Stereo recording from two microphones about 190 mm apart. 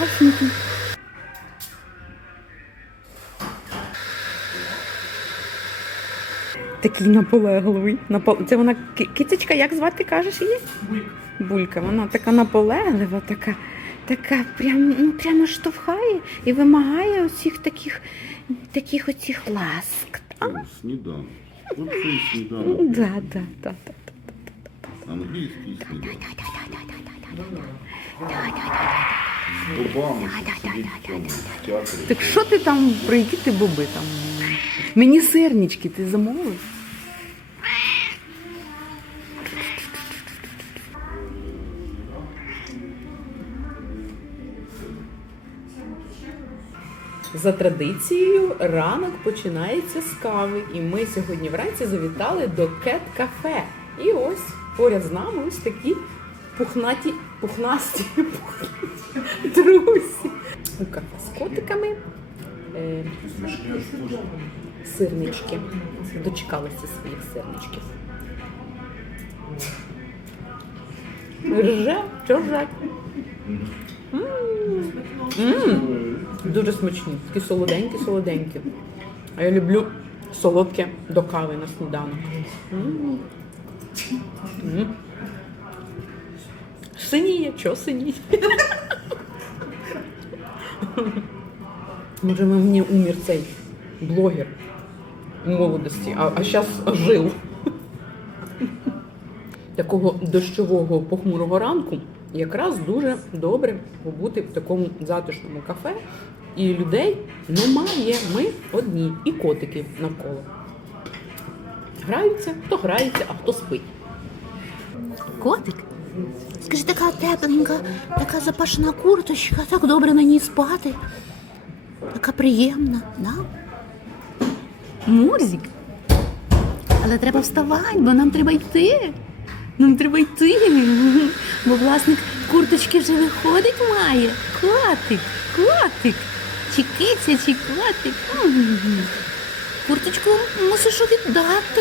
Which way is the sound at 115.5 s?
30° left (ahead or behind).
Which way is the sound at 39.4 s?
10° right (ahead or behind).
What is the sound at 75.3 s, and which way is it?
A man's voice, 10° right (ahead or behind).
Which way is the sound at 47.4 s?
10° right (ahead or behind).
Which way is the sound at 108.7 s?
5° right (ahead or behind).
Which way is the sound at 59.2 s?
15° right (ahead or behind).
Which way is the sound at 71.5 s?
10° right (ahead or behind).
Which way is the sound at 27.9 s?
10° right (ahead or behind).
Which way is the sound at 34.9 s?
10° right (ahead or behind).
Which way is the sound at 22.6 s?
10° right (ahead or behind).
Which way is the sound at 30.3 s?
10° right (ahead or behind).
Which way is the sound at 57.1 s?
10° right (ahead or behind).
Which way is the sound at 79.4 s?
5° right (ahead or behind).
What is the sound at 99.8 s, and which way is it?
Speech, 5° right (ahead or behind).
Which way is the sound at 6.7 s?
15° right (ahead or behind).